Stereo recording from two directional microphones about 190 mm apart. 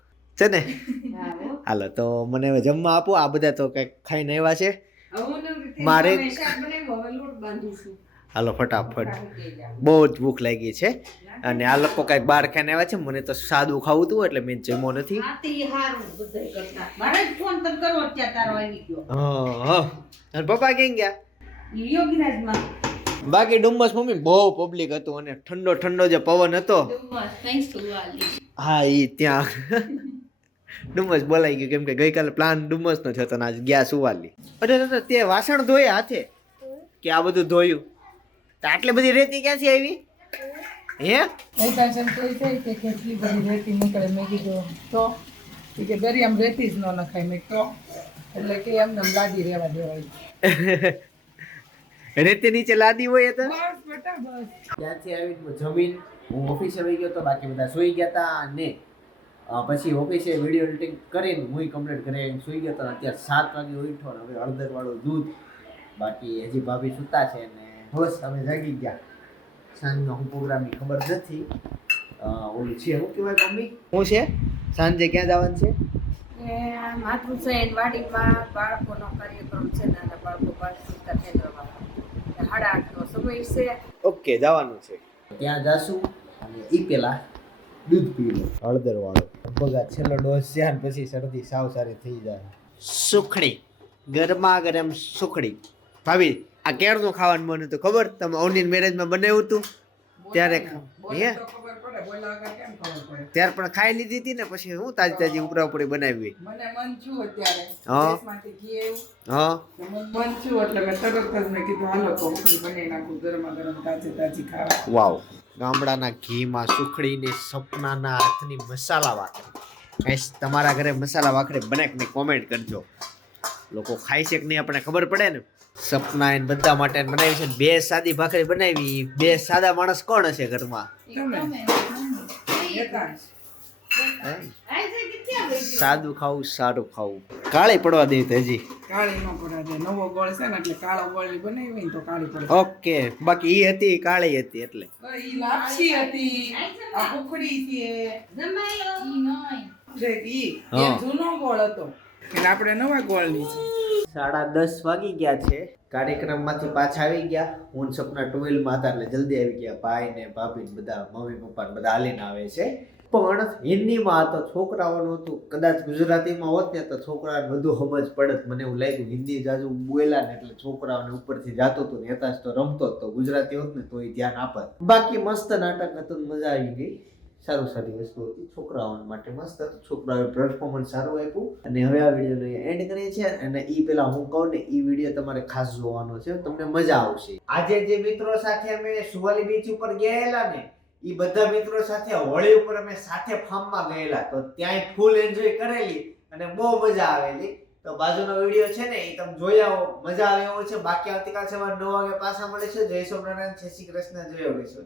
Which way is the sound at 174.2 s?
Centre (ahead or behind).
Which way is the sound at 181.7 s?
Centre (ahead or behind).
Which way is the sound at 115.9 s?
15° right (ahead or behind).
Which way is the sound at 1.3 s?
15° right (ahead or behind).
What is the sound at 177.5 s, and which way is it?
Speech, centre (ahead or behind).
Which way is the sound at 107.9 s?
5° right (ahead or behind).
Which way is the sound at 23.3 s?
40° right (ahead or behind).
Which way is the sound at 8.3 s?
5° right (ahead or behind).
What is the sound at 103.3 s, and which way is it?
Speech, 15° right (ahead or behind).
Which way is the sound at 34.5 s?
5° right (ahead or behind).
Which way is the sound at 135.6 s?
5° right (ahead or behind).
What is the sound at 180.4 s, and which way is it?
Speech, centre (ahead or behind).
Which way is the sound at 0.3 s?
15° right (ahead or behind).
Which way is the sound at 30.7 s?
15° right (ahead or behind).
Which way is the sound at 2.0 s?
30° right (ahead or behind).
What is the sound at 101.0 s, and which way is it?
Speech, 20° right (ahead or behind).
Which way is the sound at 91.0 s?
40° left (ahead or behind).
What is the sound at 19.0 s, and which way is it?
Speech, 5° right (ahead or behind).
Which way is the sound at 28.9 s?
15° right (ahead or behind).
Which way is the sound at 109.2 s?
Centre (ahead or behind).